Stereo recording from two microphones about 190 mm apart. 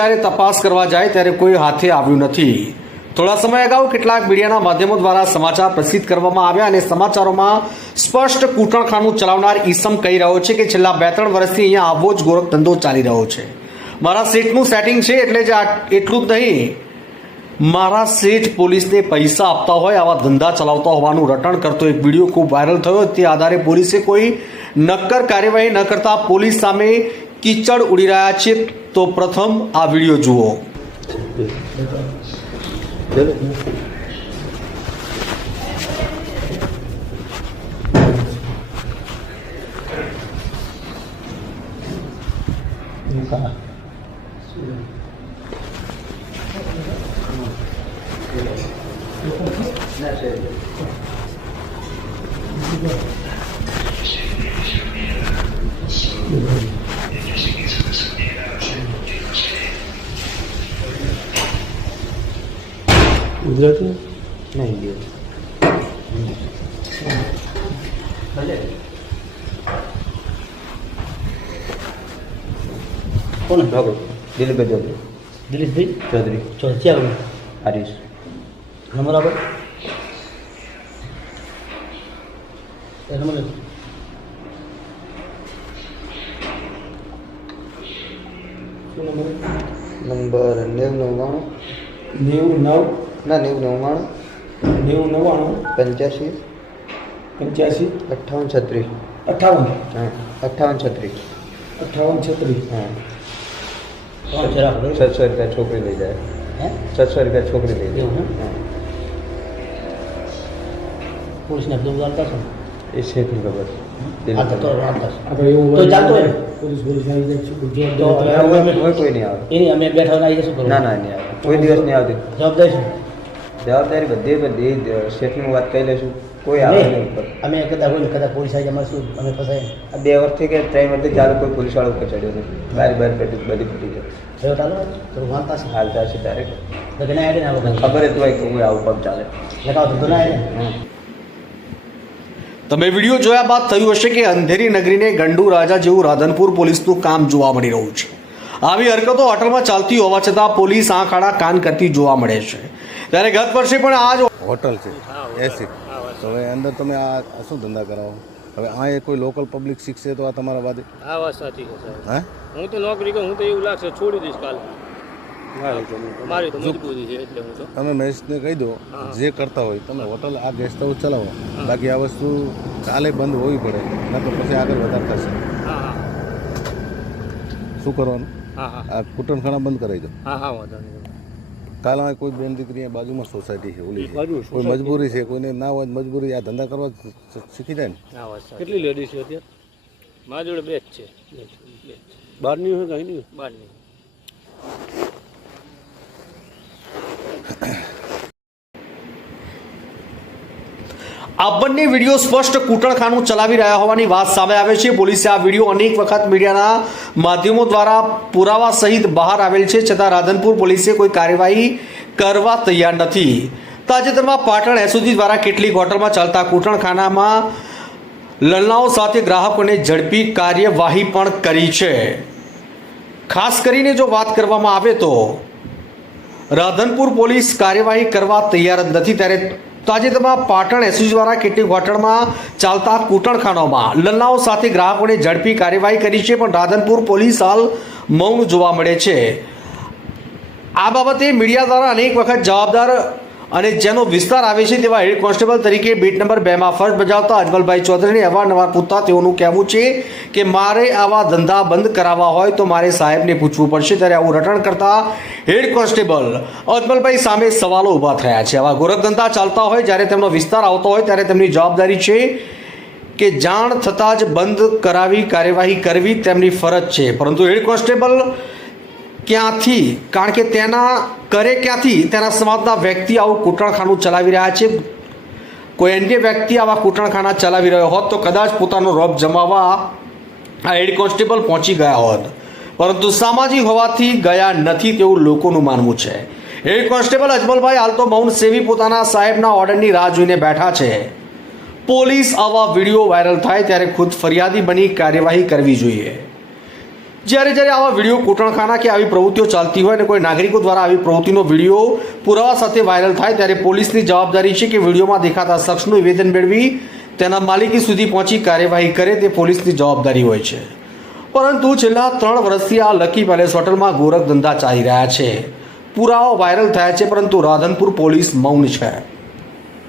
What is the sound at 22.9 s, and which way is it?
A man's voice, 5° left (ahead or behind).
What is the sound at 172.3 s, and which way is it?
Speech, 20° right (ahead or behind).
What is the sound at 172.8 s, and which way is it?
Speech, 65° right (ahead or behind).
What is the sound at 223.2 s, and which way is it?
A man's voice, centre (ahead or behind).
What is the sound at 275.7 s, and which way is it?
A man's voice, 5° left (ahead or behind).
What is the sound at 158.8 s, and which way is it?
Speech, 60° right (ahead or behind).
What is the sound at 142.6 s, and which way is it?
A man's voice, centre (ahead or behind).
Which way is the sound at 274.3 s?
5° left (ahead or behind).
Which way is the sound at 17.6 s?
Centre (ahead or behind).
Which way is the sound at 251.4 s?
Centre (ahead or behind).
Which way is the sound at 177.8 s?
55° right (ahead or behind).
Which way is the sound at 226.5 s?
Centre (ahead or behind).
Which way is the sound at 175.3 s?
15° left (ahead or behind).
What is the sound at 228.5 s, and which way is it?
A man's voice, centre (ahead or behind).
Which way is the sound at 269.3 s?
Centre (ahead or behind).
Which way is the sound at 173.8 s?
10° right (ahead or behind).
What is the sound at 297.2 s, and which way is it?
A man's voice, centre (ahead or behind).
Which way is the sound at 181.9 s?
60° right (ahead or behind).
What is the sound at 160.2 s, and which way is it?
Speech, 60° right (ahead or behind).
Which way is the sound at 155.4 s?
60° right (ahead or behind).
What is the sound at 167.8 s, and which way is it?
Speech, 60° right (ahead or behind).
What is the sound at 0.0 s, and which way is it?
A man's voice, 5° left (ahead or behind).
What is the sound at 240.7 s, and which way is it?
A man's voice, 5° left (ahead or behind).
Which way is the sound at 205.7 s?
Centre (ahead or behind).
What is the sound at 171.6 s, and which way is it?
Speech, 65° right (ahead or behind).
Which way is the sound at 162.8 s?
5° right (ahead or behind).